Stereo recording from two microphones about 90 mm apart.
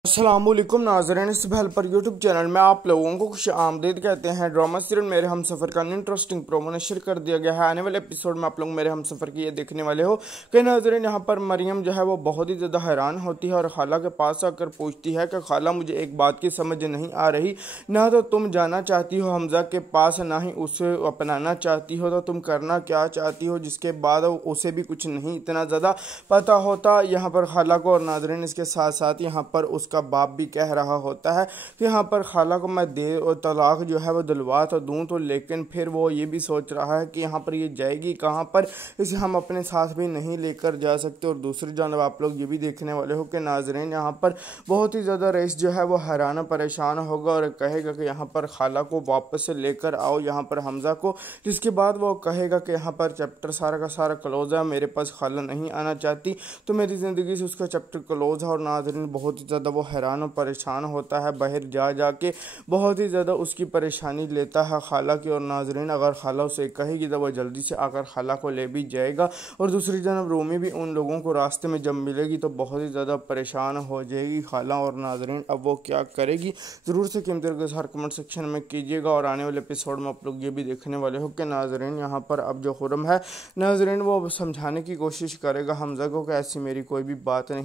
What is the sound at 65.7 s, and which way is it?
A man's voice, 35° right (ahead or behind).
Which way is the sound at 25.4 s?
15° right (ahead or behind).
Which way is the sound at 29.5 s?
45° right (ahead or behind).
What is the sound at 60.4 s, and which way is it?
Speech, 25° right (ahead or behind).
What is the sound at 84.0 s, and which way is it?
Speech, 15° left (ahead or behind).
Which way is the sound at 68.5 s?
20° right (ahead or behind).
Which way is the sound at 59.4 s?
75° right (ahead or behind).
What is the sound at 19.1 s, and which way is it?
Speech, 10° right (ahead or behind).